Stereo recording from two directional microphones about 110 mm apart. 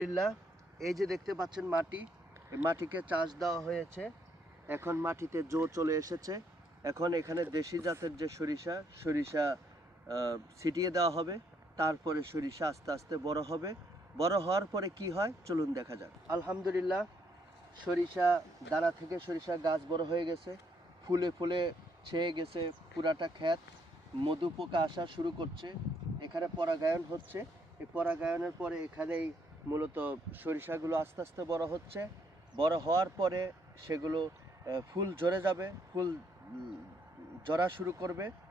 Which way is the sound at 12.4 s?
30° right (ahead or behind).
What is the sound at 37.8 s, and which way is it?
Speech, 25° right (ahead or behind).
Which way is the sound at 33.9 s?
35° right (ahead or behind).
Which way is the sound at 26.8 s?
25° right (ahead or behind).